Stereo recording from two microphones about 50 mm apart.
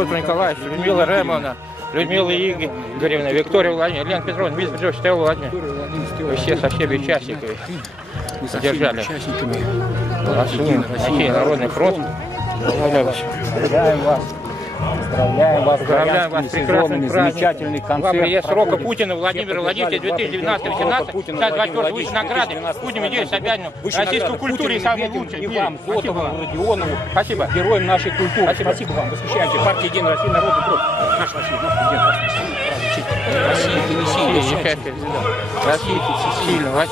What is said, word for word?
Петр Николаевич, Людмила Ремовна, Людмила Игоревна, Виктория Владимировна, Елена Петровна, Дмитрий Петрович, Стелла Владимировна. Все со всеми участниками поддержали Российский народный фронт. Поздравляем вас. Поздравляем вас, Поздравляем вас, прекрасный замечательный концерт. Вам есть срока Путина Владимира Владимировича две тысячи девятнадцатого — две тысячи семнадцатого, сейчас двадцать четвёртого высшие награды. Будем делать опять российскую культуру и самые лучшие. И вам, Зотову, Родионову, спасибо. Героям нашей культуры. Спасибо, спасибо вам, восхищаете. Партия Единая Россия, Народный фронт. Наш Россия, наш президент, наш президент. Россия, ты не сильно, Россия, ты сильно.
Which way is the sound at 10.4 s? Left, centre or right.
Centre.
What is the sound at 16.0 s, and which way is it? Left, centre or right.
A man's voice, right.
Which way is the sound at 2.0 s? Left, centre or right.
Right.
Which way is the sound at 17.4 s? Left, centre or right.
Left.